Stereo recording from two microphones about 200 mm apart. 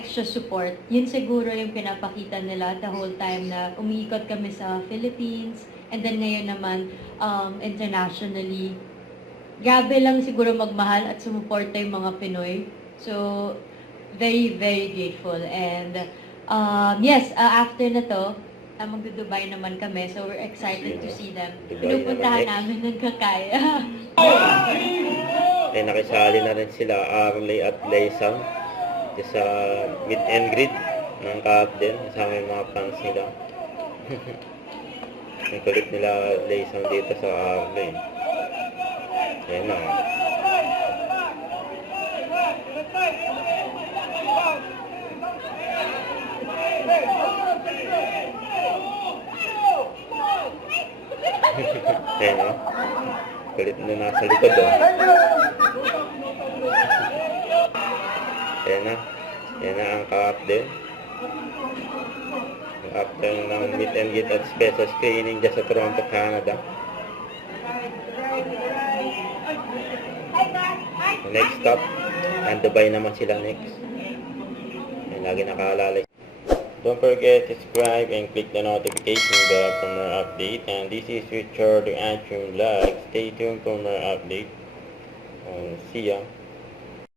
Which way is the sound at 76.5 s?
Centre (ahead or behind).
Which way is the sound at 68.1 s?
25° left (ahead or behind).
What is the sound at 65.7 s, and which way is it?
Speech, 30° left (ahead or behind).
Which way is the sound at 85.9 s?
Centre (ahead or behind).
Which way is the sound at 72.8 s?
35° left (ahead or behind).